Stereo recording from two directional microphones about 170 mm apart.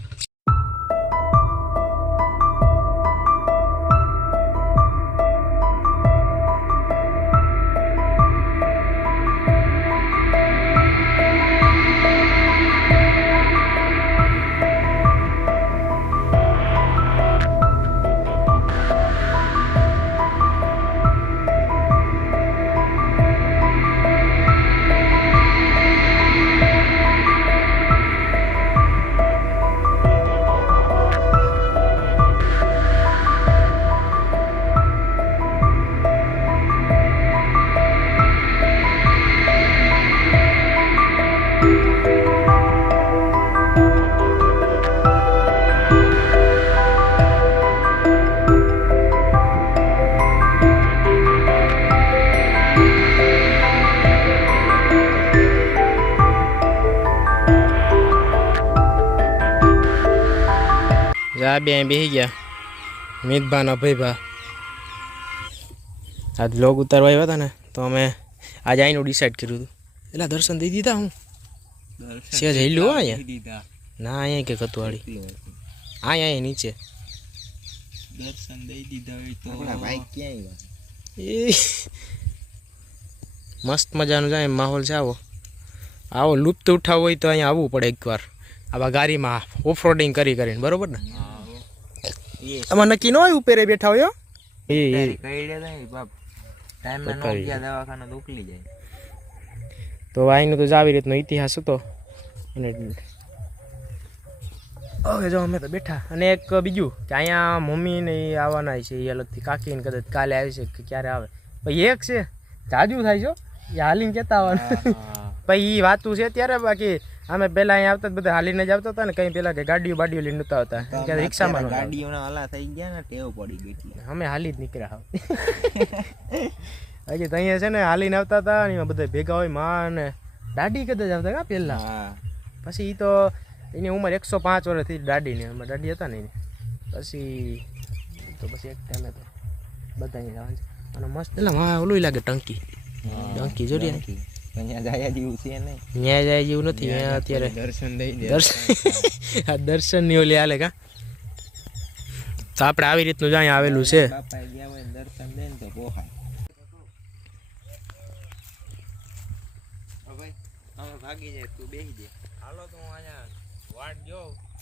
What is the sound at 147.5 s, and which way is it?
Speech, 50° left (ahead or behind).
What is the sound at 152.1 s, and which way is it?
Speech, centre (ahead or behind).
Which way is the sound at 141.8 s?
10° right (ahead or behind).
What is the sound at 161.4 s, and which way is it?
Speech, 20° right (ahead or behind).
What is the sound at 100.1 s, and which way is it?
Speech, 15° right (ahead or behind).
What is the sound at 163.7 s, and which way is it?
Speech, centre (ahead or behind).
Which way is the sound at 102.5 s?
35° right (ahead or behind).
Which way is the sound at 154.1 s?
65° left (ahead or behind).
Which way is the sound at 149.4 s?
40° left (ahead or behind).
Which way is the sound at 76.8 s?
40° right (ahead or behind).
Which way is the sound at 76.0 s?
Centre (ahead or behind).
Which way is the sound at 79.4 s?
45° right (ahead or behind).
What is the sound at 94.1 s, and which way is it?
Speech, 10° right (ahead or behind).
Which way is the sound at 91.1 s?
Centre (ahead or behind).